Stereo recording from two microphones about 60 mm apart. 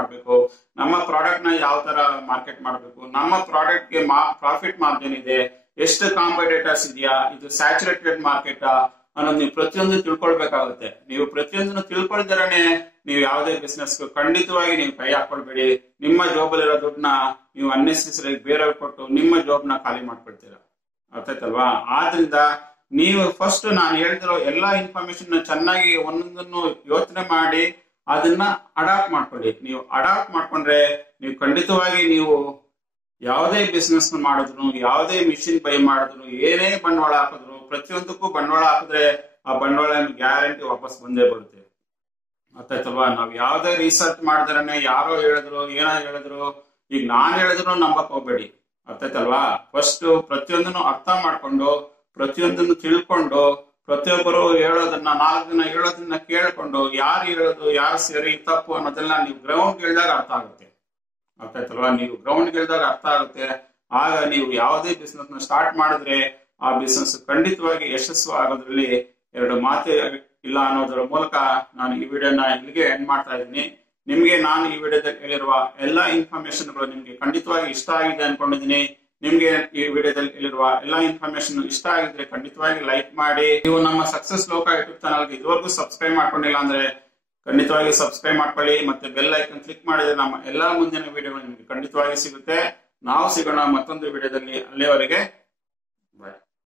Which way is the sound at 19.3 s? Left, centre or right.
Left.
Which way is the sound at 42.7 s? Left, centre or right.
Left.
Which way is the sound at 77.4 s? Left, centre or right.
Left.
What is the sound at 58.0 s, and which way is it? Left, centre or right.
A man's voice, left.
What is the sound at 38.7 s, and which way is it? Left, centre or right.
Speech, left.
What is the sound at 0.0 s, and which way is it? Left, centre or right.
A man's voice, left.